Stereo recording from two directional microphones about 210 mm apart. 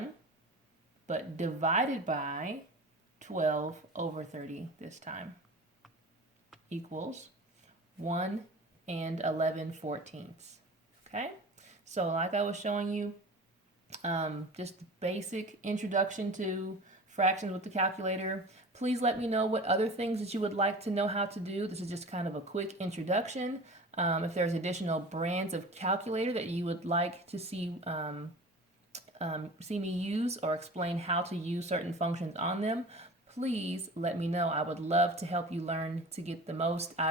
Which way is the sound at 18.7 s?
30° right (ahead or behind).